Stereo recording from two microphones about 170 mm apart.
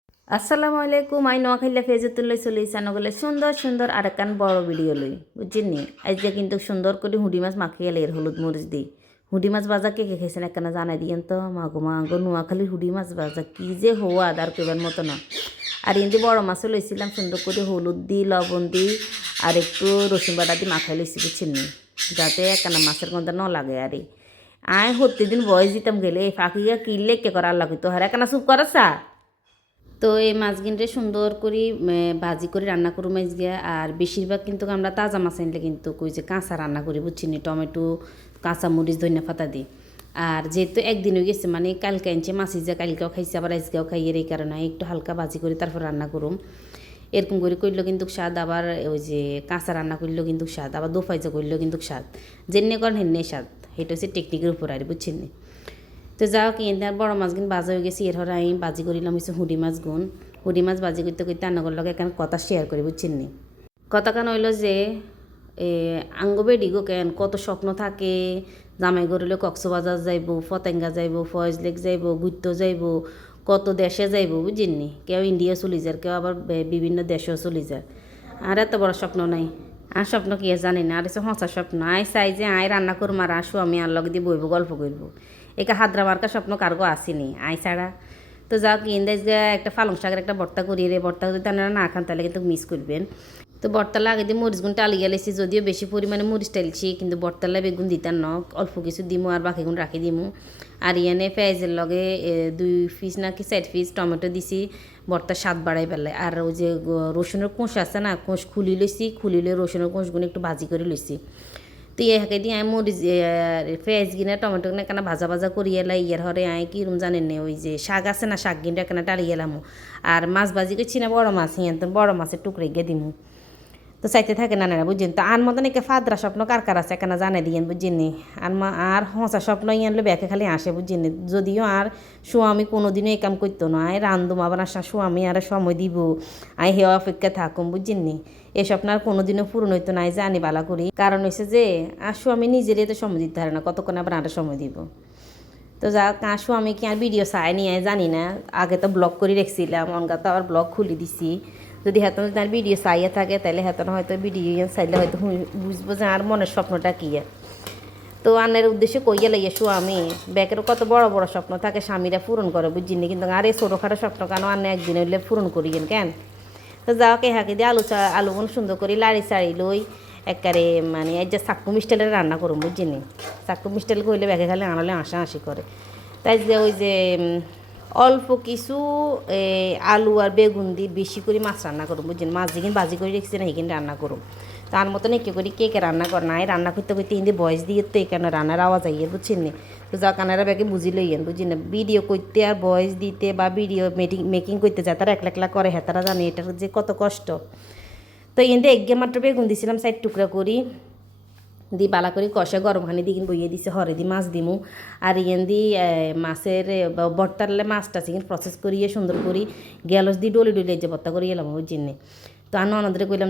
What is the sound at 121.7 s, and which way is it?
A woman's voice, 5° left (ahead or behind).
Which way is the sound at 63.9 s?
5° left (ahead or behind).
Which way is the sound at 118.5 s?
Centre (ahead or behind).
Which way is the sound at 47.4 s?
Centre (ahead or behind).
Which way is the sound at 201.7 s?
Centre (ahead or behind).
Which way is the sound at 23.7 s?
15° left (ahead or behind).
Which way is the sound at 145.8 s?
Centre (ahead or behind).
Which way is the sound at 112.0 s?
Centre (ahead or behind).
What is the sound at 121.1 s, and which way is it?
A woman's voice, 20° left (ahead or behind).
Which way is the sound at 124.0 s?
Centre (ahead or behind).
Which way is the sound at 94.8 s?
Centre (ahead or behind).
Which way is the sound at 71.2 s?
Centre (ahead or behind).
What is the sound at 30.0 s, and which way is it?
A woman's voice, centre (ahead or behind).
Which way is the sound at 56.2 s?
Centre (ahead or behind).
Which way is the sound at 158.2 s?
5° right (ahead or behind).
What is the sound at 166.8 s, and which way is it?
A woman's voice, centre (ahead or behind).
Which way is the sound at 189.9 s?
10° right (ahead or behind).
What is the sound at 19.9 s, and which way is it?
A woman's voice, 15° left (ahead or behind).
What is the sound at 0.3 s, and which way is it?
A woman's voice, 15° left (ahead or behind).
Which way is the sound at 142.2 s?
Centre (ahead or behind).